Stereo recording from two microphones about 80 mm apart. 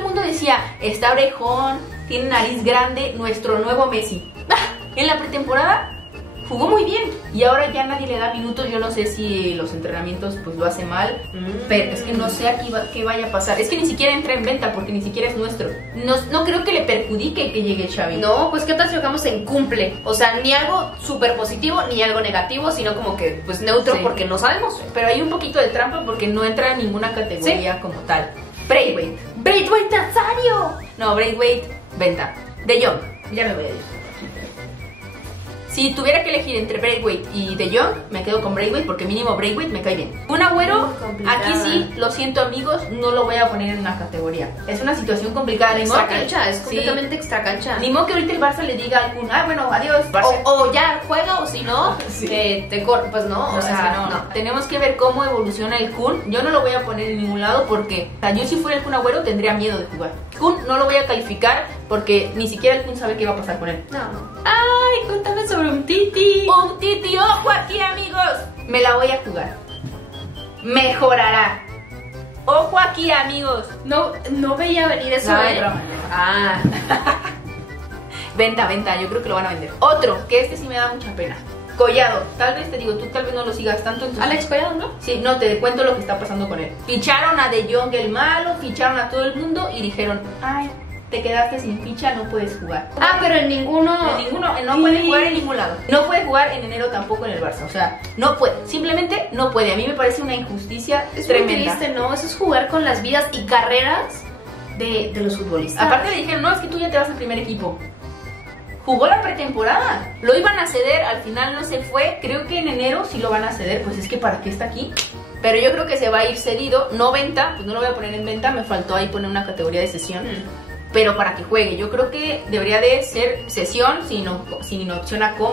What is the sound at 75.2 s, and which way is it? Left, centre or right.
A woman's voice, right.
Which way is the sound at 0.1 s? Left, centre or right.
Centre.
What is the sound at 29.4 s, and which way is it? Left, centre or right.
A woman's voice, centre.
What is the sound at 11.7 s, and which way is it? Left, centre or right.
A woman's voice, centre.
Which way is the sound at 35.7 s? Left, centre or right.
Centre.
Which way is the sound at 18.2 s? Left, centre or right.
Centre.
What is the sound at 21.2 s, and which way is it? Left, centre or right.
A woman's voice, centre.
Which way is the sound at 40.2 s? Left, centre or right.
Centre.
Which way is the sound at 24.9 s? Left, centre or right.
Centre.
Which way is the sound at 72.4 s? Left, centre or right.
Centre.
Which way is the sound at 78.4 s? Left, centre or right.
Centre.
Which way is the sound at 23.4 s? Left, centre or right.
Centre.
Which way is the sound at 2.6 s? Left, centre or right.
Centre.